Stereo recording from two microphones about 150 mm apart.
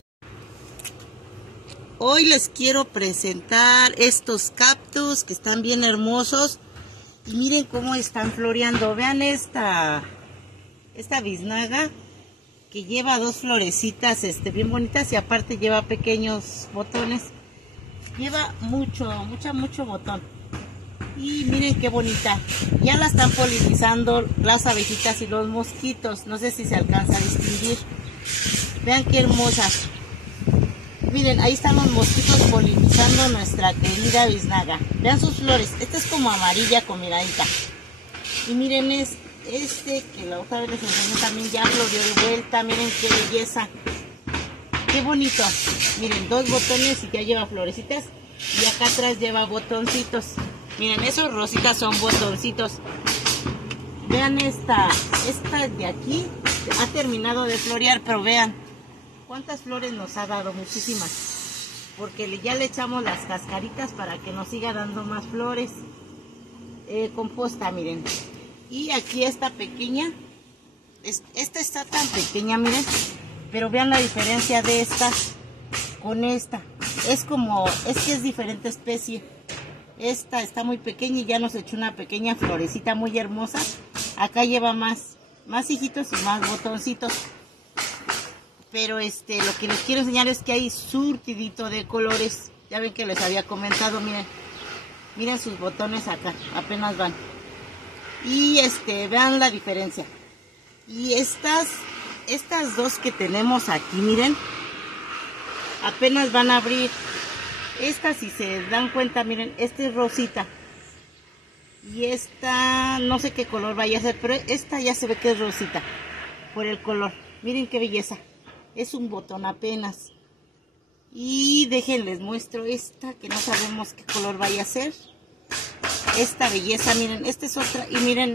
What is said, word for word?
Hoy les quiero presentar estos cactus que están bien hermosos. Y miren cómo están floreando. Vean esta, esta biznaga que lleva dos florecitas este, bien bonitas y aparte lleva pequeños botones. Lleva mucho, mucha, mucho botón. Y miren qué bonita. Ya la están polinizando las abejitas y los mosquitos. No sé si se alcanza a distinguir. Vean qué hermosas. Miren, ahí están los mosquitos polinizando nuestra querida biznaga. Vean sus flores. Esta es como amarilla con miradita. Y miren es, este que la otra vez les enseñé también ya floreó de vuelta. Miren qué belleza. Qué bonito. Miren, dos botones y ya lleva florecitas. Y acá atrás lleva botoncitos. Miren, esos rositas son botoncitos. Vean esta. Esta de aquí ha terminado de florear, pero vean cuántas flores nos ha dado, muchísimas, porque ya le echamos las cascaritas para que nos siga dando más flores. Eh, composta, miren. Y aquí esta pequeña, es, esta está tan pequeña, miren, pero vean la diferencia de esta con esta. Es como, es que es diferente especie. Esta está muy pequeña y ya nos echó una pequeña florecita muy hermosa. Acá lleva más, más hijitos y más botoncitos. Pero este, lo que les quiero enseñar es que hay surtidito de colores. Ya ven que les había comentado, miren. Miren sus botones acá, apenas van. Y este, vean la diferencia. Y estas, estas dos que tenemos aquí, miren. Apenas van a abrir. Esta, si se dan cuenta, miren, esta es rosita. Y esta, no sé qué color vaya a ser, pero esta ya se ve que es rosita. Por el color. Miren qué belleza. Es un botón apenas. Y déjenles muestro esta que no sabemos qué color vaya a ser. Esta belleza, miren, esta es otra. Y miren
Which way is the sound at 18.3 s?
35° left (ahead or behind).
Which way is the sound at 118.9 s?
25° left (ahead or behind).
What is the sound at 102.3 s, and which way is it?
Speech, 20° left (ahead or behind).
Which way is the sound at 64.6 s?
20° left (ahead or behind).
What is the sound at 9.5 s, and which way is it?
Speech, 30° left (ahead or behind).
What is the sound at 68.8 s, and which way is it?
Speech, 25° left (ahead or behind).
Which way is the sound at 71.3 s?
15° left (ahead or behind).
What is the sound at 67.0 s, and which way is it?
Speech, 20° left (ahead or behind).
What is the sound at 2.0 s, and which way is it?
Speech, 35° left (ahead or behind).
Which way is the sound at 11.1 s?
45° left (ahead or behind).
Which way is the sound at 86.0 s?
20° left (ahead or behind).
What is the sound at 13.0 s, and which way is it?
Speech, 35° left (ahead or behind).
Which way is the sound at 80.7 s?
15° left (ahead or behind).